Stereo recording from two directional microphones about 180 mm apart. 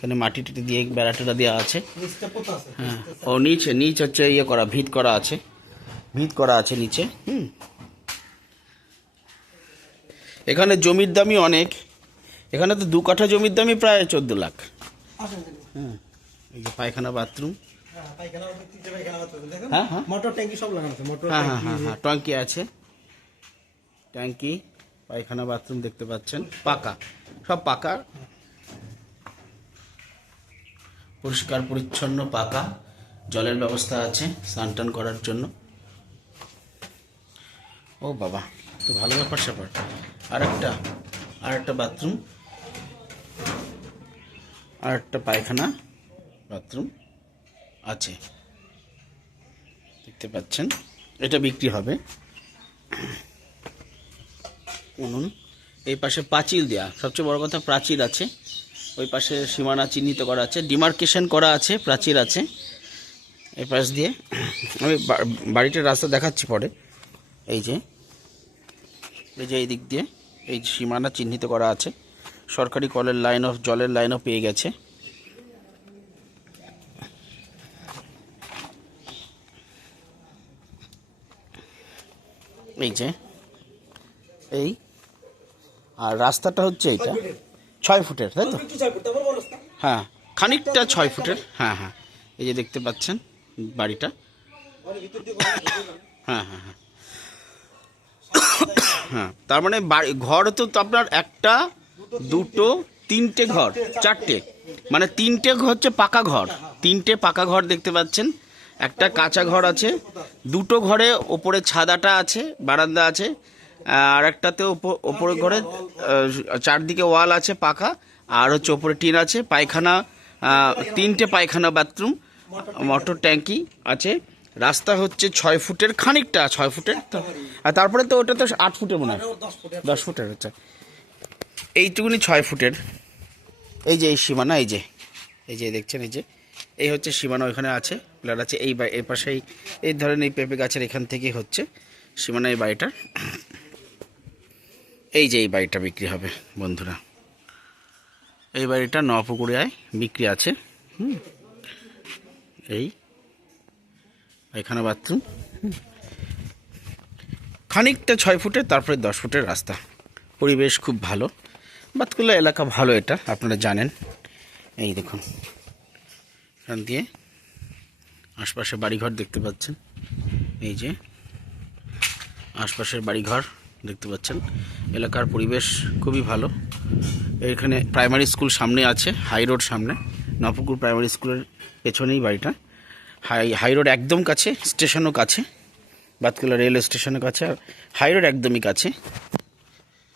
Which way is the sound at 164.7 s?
15° right (ahead or behind).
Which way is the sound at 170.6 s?
Centre (ahead or behind).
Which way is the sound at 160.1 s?
15° right (ahead or behind).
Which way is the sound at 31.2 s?
Centre (ahead or behind).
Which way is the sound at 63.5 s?
Centre (ahead or behind).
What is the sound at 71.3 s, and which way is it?
A man's voice, centre (ahead or behind).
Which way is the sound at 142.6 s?
Centre (ahead or behind).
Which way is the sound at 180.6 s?
15° left (ahead or behind).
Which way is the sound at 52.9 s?
15° right (ahead or behind).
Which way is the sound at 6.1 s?
20° right (ahead or behind).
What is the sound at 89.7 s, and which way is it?
A man's voice, 5° right (ahead or behind).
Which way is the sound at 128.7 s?
30° right (ahead or behind).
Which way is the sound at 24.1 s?
10° left (ahead or behind).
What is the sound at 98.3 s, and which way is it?
Speech, centre (ahead or behind).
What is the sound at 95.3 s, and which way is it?
A man's voice, centre (ahead or behind).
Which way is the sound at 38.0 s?
20° right (ahead or behind).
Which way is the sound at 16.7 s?
Centre (ahead or behind).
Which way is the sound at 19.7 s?
25° left (ahead or behind).